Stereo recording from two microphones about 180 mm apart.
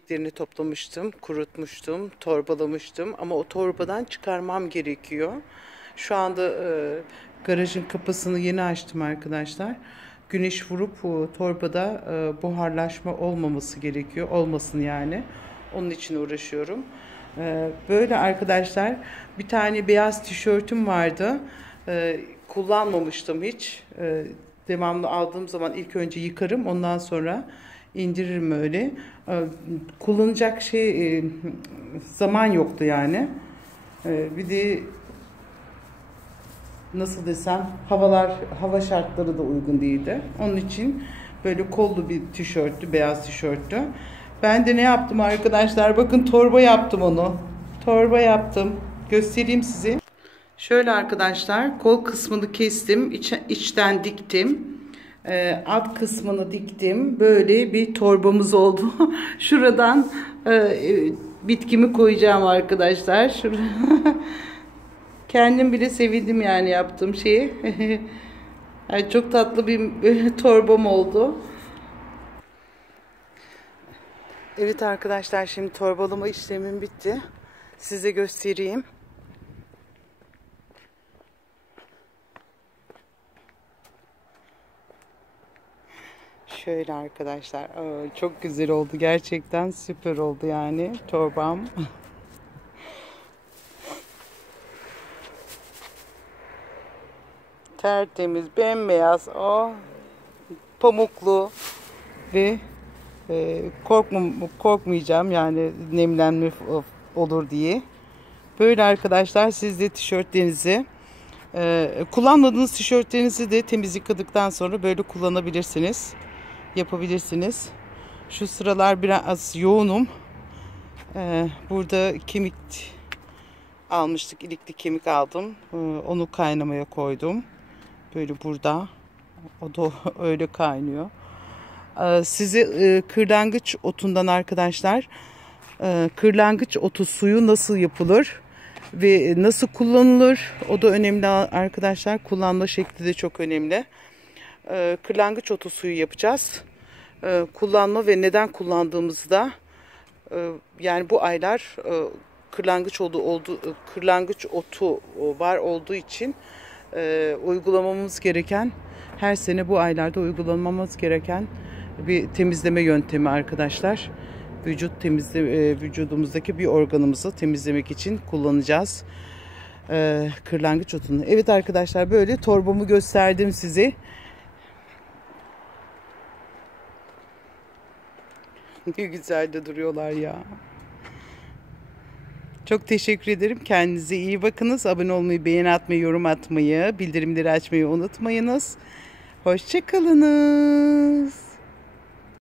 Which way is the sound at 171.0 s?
15° left (ahead or behind).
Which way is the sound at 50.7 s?
5° right (ahead or behind).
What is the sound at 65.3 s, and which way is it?
A woman's voice, 5° right (ahead or behind).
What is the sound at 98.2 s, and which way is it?
Speech, 30° left (ahead or behind).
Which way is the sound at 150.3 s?
5° right (ahead or behind).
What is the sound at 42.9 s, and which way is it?
Speech, 5° left (ahead or behind).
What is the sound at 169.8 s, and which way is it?
Speech, 10° left (ahead or behind).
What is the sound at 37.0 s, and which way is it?
A woman's voice, 15° left (ahead or behind).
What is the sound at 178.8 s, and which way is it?
Speech, centre (ahead or behind).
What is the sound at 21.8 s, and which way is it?
A man's voice, 5° left (ahead or behind).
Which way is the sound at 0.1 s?
Centre (ahead or behind).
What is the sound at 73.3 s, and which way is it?
Vehicle, centre (ahead or behind).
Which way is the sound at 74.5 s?
20° left (ahead or behind).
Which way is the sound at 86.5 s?
Centre (ahead or behind).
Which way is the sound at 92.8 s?
Centre (ahead or behind).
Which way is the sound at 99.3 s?
Centre (ahead or behind).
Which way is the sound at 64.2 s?
5° right (ahead or behind).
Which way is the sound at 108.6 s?
10° left (ahead or behind).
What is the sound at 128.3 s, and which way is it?
Speech, centre (ahead or behind).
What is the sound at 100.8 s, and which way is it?
Speech, 5° left (ahead or behind).